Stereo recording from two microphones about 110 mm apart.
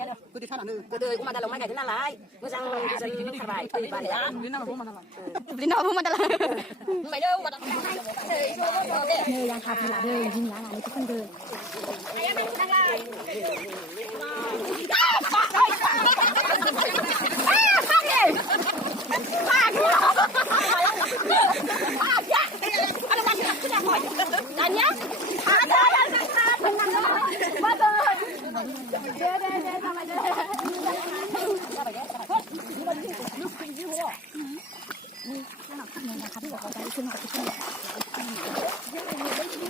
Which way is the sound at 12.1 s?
90° right.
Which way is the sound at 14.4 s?
Centre (ahead or behind).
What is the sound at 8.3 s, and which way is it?
Speech, 65° left (ahead or behind).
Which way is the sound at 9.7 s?
90° left.